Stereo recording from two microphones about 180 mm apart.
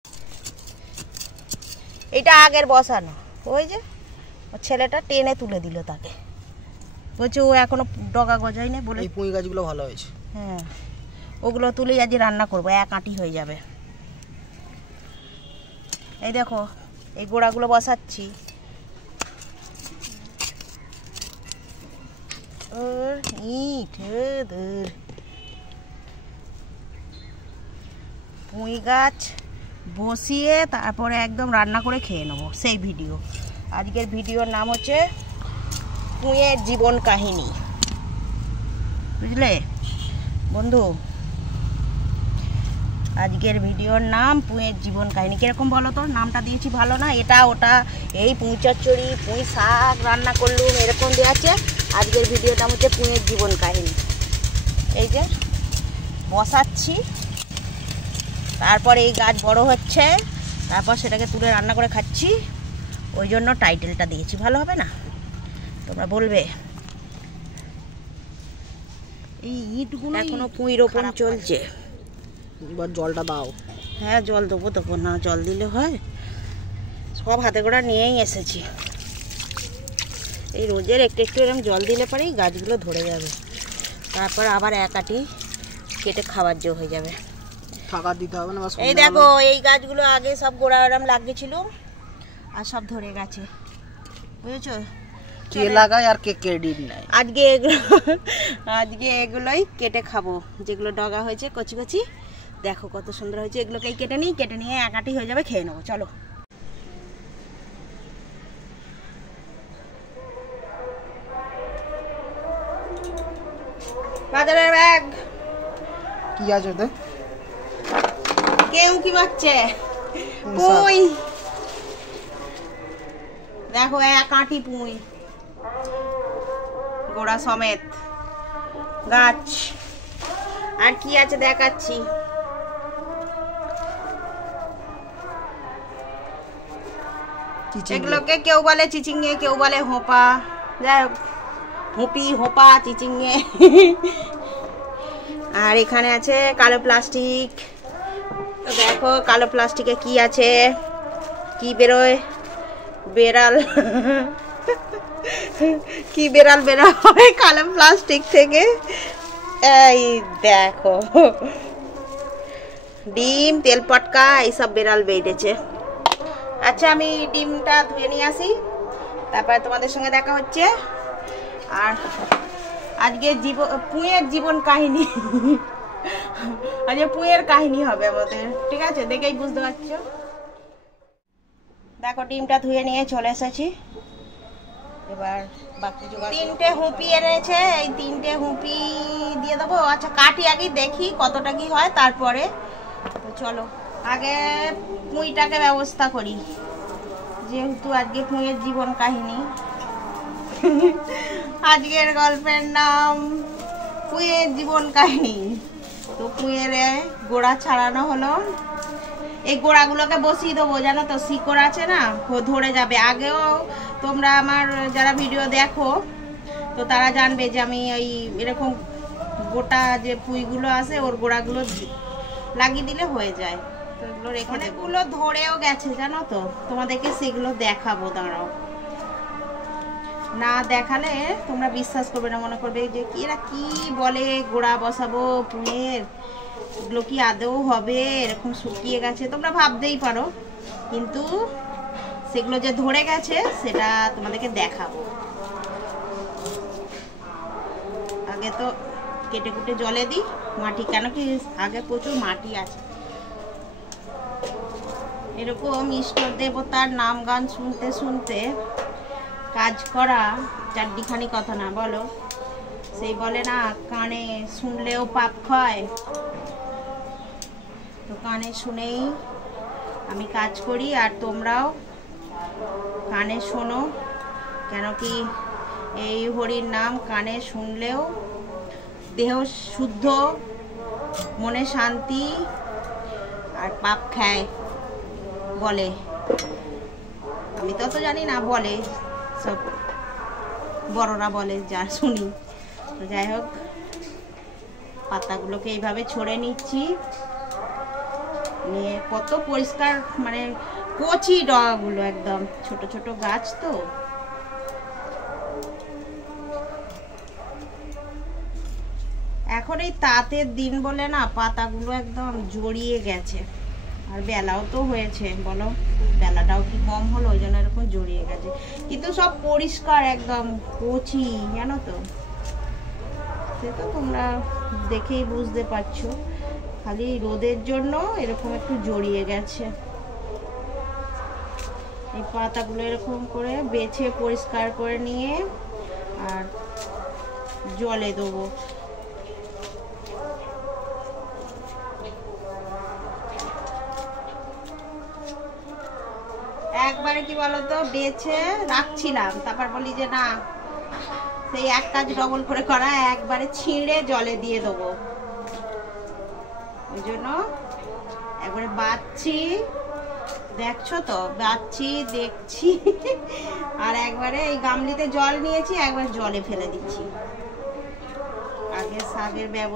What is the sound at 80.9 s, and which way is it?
Speech, 45° right (ahead or behind).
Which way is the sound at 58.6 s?
60° right (ahead or behind).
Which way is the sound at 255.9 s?
Centre (ahead or behind).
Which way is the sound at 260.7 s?
Centre (ahead or behind).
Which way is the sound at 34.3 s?
50° right (ahead or behind).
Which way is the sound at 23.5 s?
40° right (ahead or behind).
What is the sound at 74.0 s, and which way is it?
Speech, 80° right.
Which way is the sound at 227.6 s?
5° left (ahead or behind).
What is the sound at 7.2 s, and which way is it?
Speech, 60° right (ahead or behind).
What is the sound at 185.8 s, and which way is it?
A woman's voice, 5° left (ahead or behind).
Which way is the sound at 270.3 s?
Centre (ahead or behind).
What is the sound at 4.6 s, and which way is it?
A woman's voice, 45° right (ahead or behind).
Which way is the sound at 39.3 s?
55° right (ahead or behind).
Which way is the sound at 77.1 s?
40° right (ahead or behind).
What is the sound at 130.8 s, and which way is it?
A woman's voice, 45° right (ahead or behind).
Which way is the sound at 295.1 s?
5° left (ahead or behind).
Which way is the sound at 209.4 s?
Centre (ahead or behind).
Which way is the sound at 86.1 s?
70° right (ahead or behind).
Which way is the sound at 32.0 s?
45° right (ahead or behind).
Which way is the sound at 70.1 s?
55° right (ahead or behind).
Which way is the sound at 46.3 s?
55° right (ahead or behind).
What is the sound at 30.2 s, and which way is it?
Speech, 50° right (ahead or behind).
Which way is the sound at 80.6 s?
60° right (ahead or behind).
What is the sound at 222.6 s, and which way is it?
A woman's voice, 5° left (ahead or behind).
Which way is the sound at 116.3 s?
5° right (ahead or behind).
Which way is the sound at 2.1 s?
50° right (ahead or behind).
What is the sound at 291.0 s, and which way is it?
A woman's voice, 5° left (ahead or behind).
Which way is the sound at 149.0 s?
5° right (ahead or behind).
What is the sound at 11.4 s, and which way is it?
Speech, 60° right (ahead or behind).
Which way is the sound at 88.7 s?
90° right.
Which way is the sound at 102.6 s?
40° right (ahead or behind).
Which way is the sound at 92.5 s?
50° right (ahead or behind).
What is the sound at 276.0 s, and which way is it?
A woman's voice, 5° left (ahead or behind).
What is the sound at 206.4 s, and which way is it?
A woman's voice, 5° left (ahead or behind).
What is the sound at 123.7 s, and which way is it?
A woman's voice, 20° left (ahead or behind).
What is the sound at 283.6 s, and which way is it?
A woman's voice, 5° left (ahead or behind).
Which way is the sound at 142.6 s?
30° left (ahead or behind).